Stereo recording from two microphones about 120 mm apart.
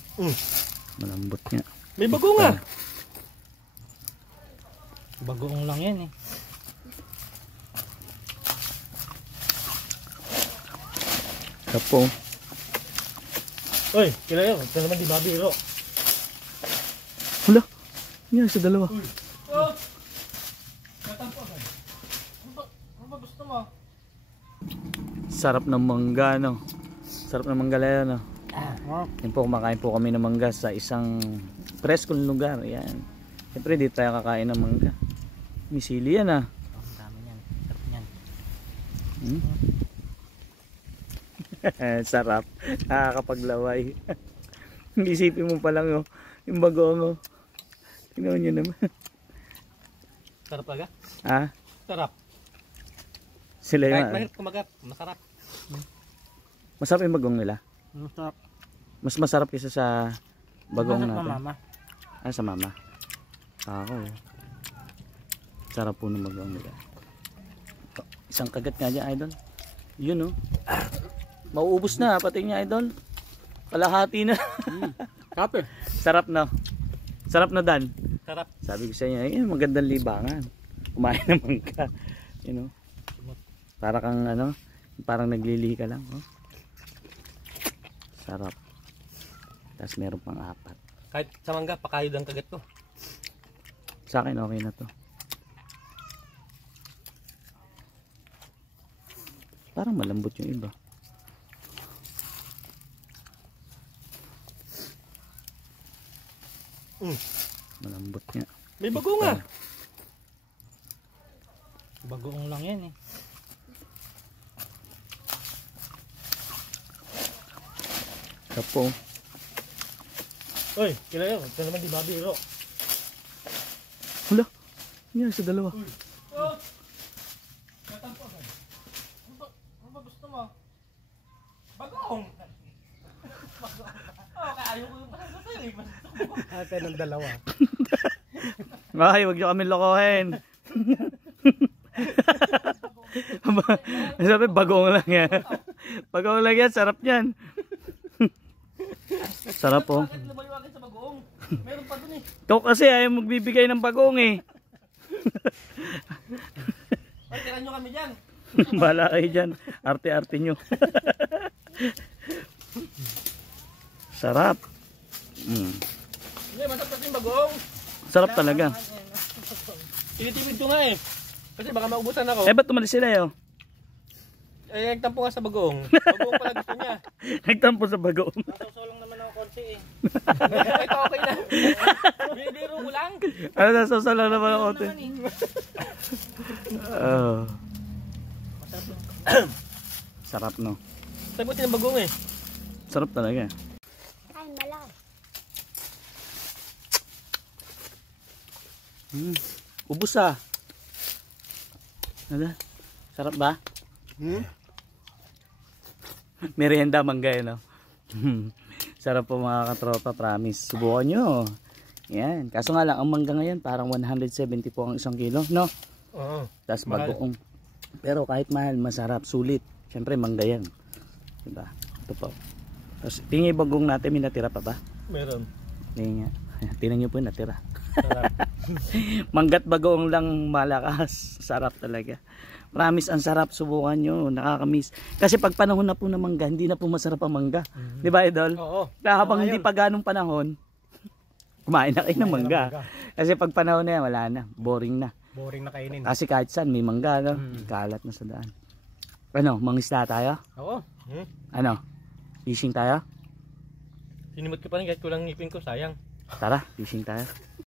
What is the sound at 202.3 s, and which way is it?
Speech, 5° right (ahead or behind).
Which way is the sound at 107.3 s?
35° left (ahead or behind).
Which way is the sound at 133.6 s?
15° right (ahead or behind).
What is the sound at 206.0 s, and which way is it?
Speech, 15° right (ahead or behind).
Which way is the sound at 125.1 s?
10° right (ahead or behind).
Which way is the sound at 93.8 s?
10° right (ahead or behind).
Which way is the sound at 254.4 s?
5° right (ahead or behind).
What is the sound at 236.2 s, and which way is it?
Speech, 25° right (ahead or behind).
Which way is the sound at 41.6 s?
15° right (ahead or behind).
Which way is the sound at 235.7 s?
15° right (ahead or behind).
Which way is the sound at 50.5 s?
20° right (ahead or behind).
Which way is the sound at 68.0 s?
10° right (ahead or behind).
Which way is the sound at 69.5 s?
10° right (ahead or behind).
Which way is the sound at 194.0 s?
15° right (ahead or behind).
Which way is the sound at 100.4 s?
25° right (ahead or behind).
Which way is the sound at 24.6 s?
5° right (ahead or behind).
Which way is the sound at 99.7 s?
15° right (ahead or behind).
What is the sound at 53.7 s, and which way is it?
Speech, 15° right (ahead or behind).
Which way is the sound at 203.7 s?
25° right (ahead or behind).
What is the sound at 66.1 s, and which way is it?
Speech, 5° left (ahead or behind).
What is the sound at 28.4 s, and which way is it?
Speech, 25° right (ahead or behind).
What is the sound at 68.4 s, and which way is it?
Speech, 10° right (ahead or behind).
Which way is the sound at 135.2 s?
15° right (ahead or behind).